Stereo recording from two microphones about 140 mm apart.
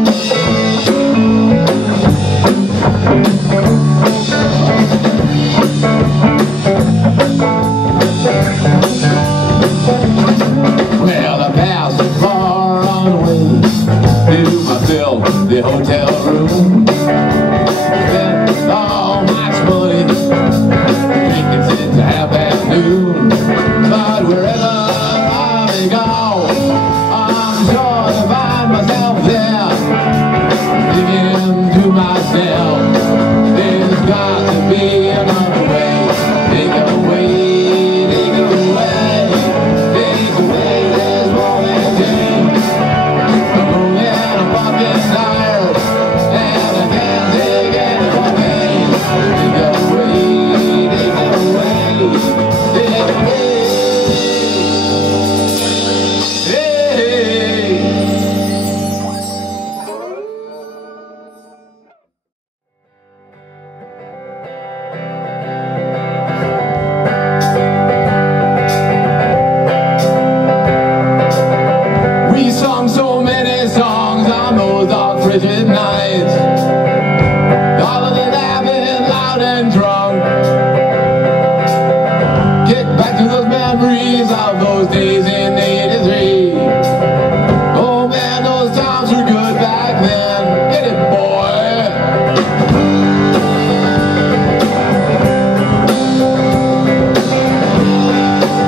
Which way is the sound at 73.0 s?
35° left (ahead or behind).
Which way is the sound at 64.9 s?
15° left (ahead or behind).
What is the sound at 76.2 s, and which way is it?
Music, 10° left (ahead or behind).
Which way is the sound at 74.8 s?
10° left (ahead or behind).